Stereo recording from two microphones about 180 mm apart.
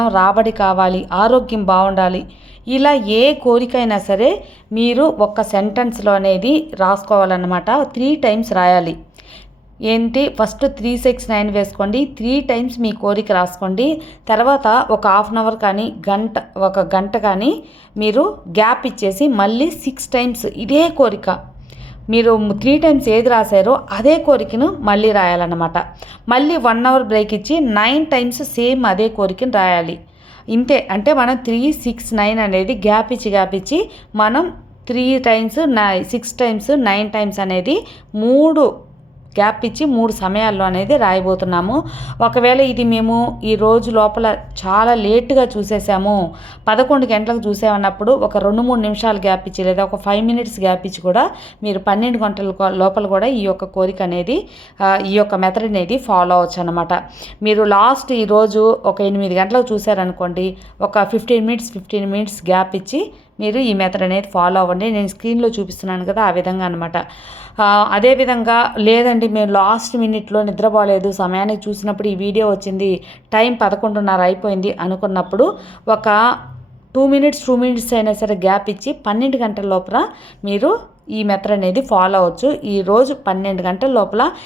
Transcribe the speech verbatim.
రాబడి కావాలి, ఆరోగ్యం బాగుండాలి, ఇలా ఏ కోరికైనా సరే మీరు ఒక సెంటెన్స్లో అనేది రాసుకోవాలన్నమాట. త్రీ టైమ్స్ రాయాలి. ఏంటి, ఫస్ట్ త్రీ సిక్స్ నైన్ వేసుకోండి, త్రీ టైమ్స్ మీ కోరిక రాసుకోండి. తర్వాత ఒక హాఫ్ అన్ అవర్ కానీ గంట ఒక గంట కానీ మీరు గ్యాప్ ఇచ్చేసి మళ్ళీ సిక్స్ టైమ్స్ ఇదే కోరిక, మీరు త్రీ టైమ్స్ ఏది రాశారో అదే కోరికను మళ్ళీ రాయాలన్నమాట. మళ్ళీ వన్ అవర్ బ్రేక్ ఇచ్చి నైన్ టైమ్స్ సేమ్ అదే కోరికను రాయాలి. ఇంతే. అంటే మనం త్రీ సిక్స్ నైన్ అనేది గ్యాప్ ఇచ్చి గ్యాప్ ఇచ్చి మనం త్రీ టైమ్స్ నై సిక్స్ టైమ్స్ నైన్ టైమ్స్ అనేది మూడు గ్యాప్ ఇచ్చి మూడు సమయాల్లో అనేది రాయబోతున్నాము. ఒకవేళ ఇది మేము ఈ రోజు లోపల చాలా లేట్గా చూసేసాము, పదకొండు గంటలకు చూసామన్నప్పుడు ఒక రెండు మూడు నిమిషాలు గ్యాప్ ఇచ్చి లేదా ఒక ఫైవ్ మినిట్స్ గ్యాప్ ఇచ్చి కూడా మీరు పన్నెండు గంటల లోపల కూడా ఈ యొక్క కోరిక అనేది ఈ యొక్క మెథడ్ అనేది ఫాలో అవ్వచ్చు అనమాట. మీరు లాస్ట్ ఈరోజు ఒక ఎనిమిది గంటలకు చూసారనుకోండి, ఒక fifteen minutes fifteen minutes gap ఇచ్చి మీరు ఈ మెథడ్ అనేది ఫాలో అవ్వండి. నేను స్క్రీన్లో చూపిస్తున్నాను కదా, ఆ విధంగా అనమాట. అదేవిధంగా లేదండి మేము లాస్ట్ మినిట్లో నిద్రపోలేదు, సమయానికి చూసినప్పుడు ఈ వీడియో వచ్చింది, టైం పదకొండున్నర అయిపోయింది అనుకున్నప్పుడు ఒక టూ మినిట్స్ టూ మినిట్స్ అయినా సరే గ్యాప్ ఇచ్చి పన్నెండు గంటల లోపల మీరు ఈ మెథడ్ అనేది ఫాలో అవ్వచ్చు. ఈరోజు పన్నెండు గంటల లోపల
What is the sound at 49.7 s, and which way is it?
A woman's voice, 10° left (ahead or behind).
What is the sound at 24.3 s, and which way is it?
A woman's voice, 30° left (ahead or behind).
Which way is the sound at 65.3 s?
10° left (ahead or behind).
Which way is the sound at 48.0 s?
10° left (ahead or behind).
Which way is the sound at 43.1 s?
15° left (ahead or behind).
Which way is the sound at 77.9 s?
30° left (ahead or behind).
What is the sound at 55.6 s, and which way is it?
Speech, 30° left (ahead or behind).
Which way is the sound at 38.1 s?
20° left (ahead or behind).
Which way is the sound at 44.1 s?
30° left (ahead or behind).